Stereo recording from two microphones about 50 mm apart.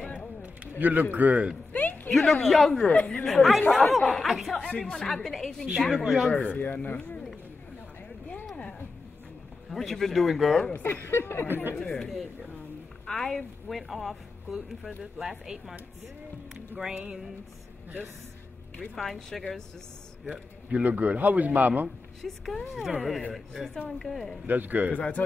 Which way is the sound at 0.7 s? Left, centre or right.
Right.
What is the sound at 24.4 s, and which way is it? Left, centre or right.
Speech, right.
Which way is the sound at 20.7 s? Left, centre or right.
Right.